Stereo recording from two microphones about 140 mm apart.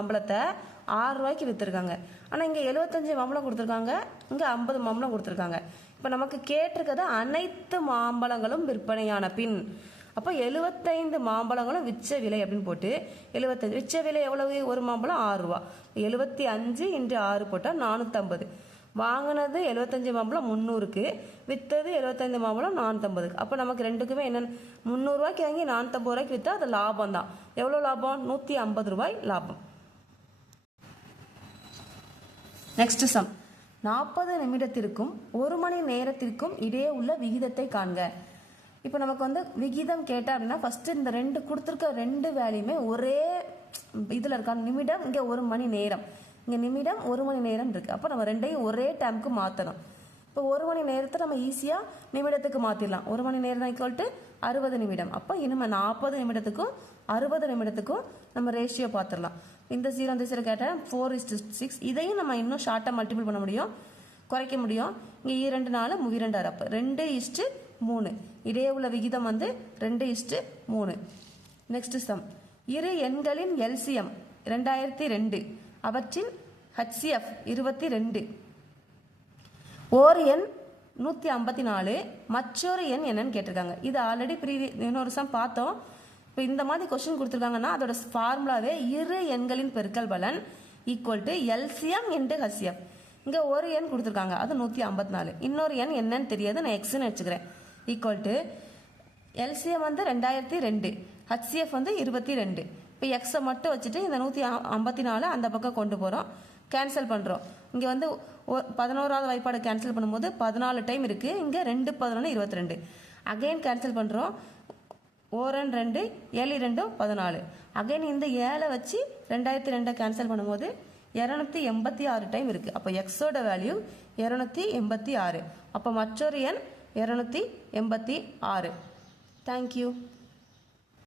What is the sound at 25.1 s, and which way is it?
A woman's voice, 15° right (ahead or behind).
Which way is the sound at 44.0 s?
15° left (ahead or behind).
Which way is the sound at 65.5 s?
10° left (ahead or behind).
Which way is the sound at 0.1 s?
Centre (ahead or behind).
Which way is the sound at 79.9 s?
10° left (ahead or behind).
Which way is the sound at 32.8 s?
Centre (ahead or behind).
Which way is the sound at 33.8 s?
15° left (ahead or behind).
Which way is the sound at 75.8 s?
15° left (ahead or behind).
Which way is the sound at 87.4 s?
5° left (ahead or behind).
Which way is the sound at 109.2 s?
Centre (ahead or behind).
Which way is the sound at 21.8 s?
10° right (ahead or behind).